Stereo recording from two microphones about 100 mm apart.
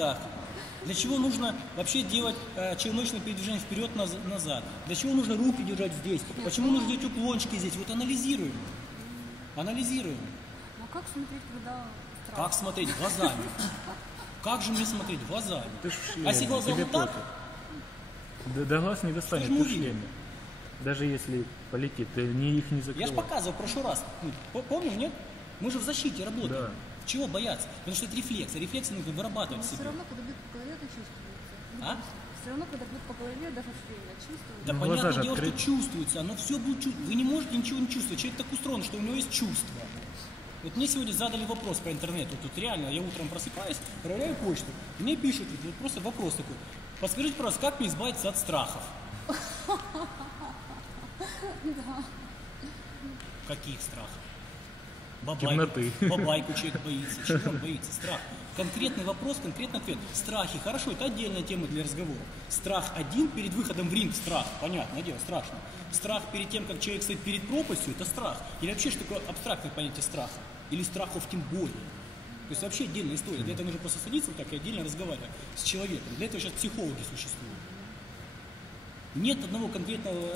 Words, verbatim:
Для чего нужно вообще делать э, челночное передвижение вперед-назад? Для чего нужно руки держать здесь? Почему нужно делать уклончики здесь? Вот анализируем. Анализируем. Ну как смотреть, когда страшно? Как смотреть? Глазами. Как же мне смотреть? Глазами. А если глаза вот так? До, до глаз не достанет в шлеме. Даже если полетит, ты не, их не закрываешь. Я же показывал в прошлый раз. Помнишь, нет? Мы же в защите работаем. Да. Чего бояться? Потому что это рефлекс. Рефлексы нужно вырабатывать в себе. Все равно, когда бьют по голове, это чувствуется. А? Все равно, когда бьют по голове, даже в шлеме, чувствуется. Да, ну, понятное дело, открыть. Что чувствуется. Оно все будет чувствовать. Вы не можете ничего не чувствовать. Человек так устроен, что у него есть чувство. Вот мне сегодня задали вопрос по интернету. Тут реально, я утром просыпаюсь, проверяю почту. Мне пишут, вот просто вопрос такой. Подскажите, пожалуйста, как мне избавиться от страхов? Да. Каких страхов? Бабайку, бабайку человек боится. Чего он боится? Страх. Конкретный вопрос, конкретный ответ. Страхи. Хорошо, это отдельная тема для разговора. Страх один перед выходом в ринг. Страх. Понятное дело, страшно. Страх перед тем, как человек стоит перед пропастью, это страх. Или вообще, что такое абстрактное понятие страха? Или страхов тем более. То есть вообще отдельная история. Для этого нужно просто садиться вот так и отдельно разговаривать с человеком. Для этого сейчас психологи существуют. Нет одного конкретного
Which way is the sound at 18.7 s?
15° left (ahead or behind).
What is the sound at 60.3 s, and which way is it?
Speech, 10° left (ahead or behind).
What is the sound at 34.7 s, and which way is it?
Speech, 10° left (ahead or behind).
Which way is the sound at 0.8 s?
5° left (ahead or behind).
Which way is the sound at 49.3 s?
40° right (ahead or behind).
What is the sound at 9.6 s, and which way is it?
A man's voice, centre (ahead or behind).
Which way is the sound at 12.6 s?
5° left (ahead or behind).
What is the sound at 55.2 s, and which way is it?
Speech, 10° left (ahead or behind).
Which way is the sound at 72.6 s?
5° left (ahead or behind).